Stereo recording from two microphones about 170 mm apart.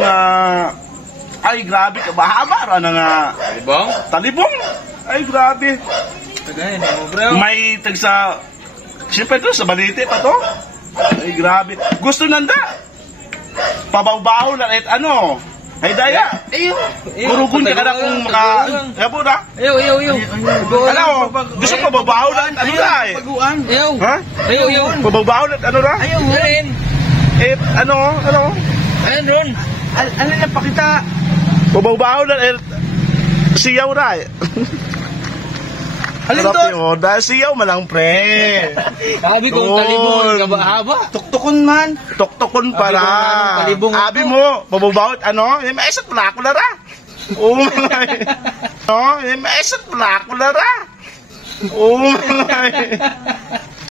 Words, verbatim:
Uh, ay, grabe ka. Mahaba. Ano nga? Talibong? Talibong? Ay, grabe. Tagayin mo, bro. May tagsa... Siyempre ito, sa balite pa to. Ay, grabe. Gusto nanda. Pabaw-baw na kahit ano. Ay, daya. Ayaw. Kurugun ka ka na kung maka... Ayaw na? Ayaw, ayaw, ayaw. Ano? Gusto pabaw-baw na ano na eh. Paguan. Ayaw. Ha? Ayaw, ayaw. Pabaw-baw na ano na? Ayaw. Rin. Eh, ano? Ano? Ayun, Ron. Ano na pakita? Pabaw-baw na eh. Siyaw na eh. Halin doon? Dahil siyaw malang pre. Sabi ko, talibong, haba. Tuktukon man. Tuktukon para. Sabi mo, mababawit ano? May maisat pala ako lara. Oh my. No, may maisat pala ako lara. Oh my.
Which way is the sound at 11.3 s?
10° left (ahead or behind).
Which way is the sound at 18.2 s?
Centre (ahead or behind).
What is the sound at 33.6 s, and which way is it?
A man's voice, 5° right (ahead or behind).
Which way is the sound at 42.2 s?
10° left (ahead or behind).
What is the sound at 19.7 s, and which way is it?
Speech, 10° right (ahead or behind).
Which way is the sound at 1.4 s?
10° left (ahead or behind).